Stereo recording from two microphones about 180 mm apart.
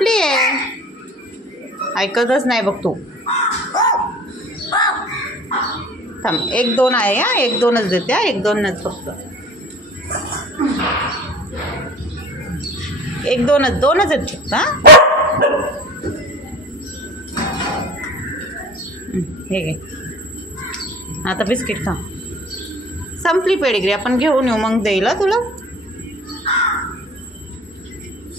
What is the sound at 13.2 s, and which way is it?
Speech, 5° left (ahead or behind).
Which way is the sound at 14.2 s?
5° left (ahead or behind).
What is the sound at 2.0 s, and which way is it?
Speech, centre (ahead or behind).